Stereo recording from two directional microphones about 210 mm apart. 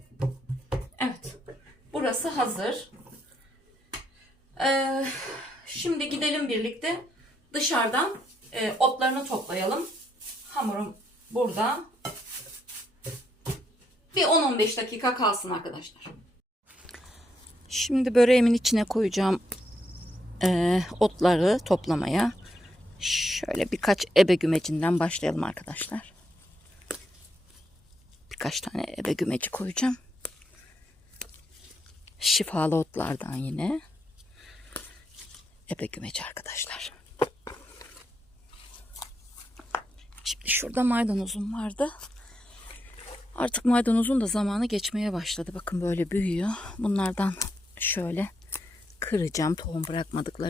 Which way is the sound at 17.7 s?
Centre (ahead or behind).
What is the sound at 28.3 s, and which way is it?
Speech, centre (ahead or behind).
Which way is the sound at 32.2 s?
Centre (ahead or behind).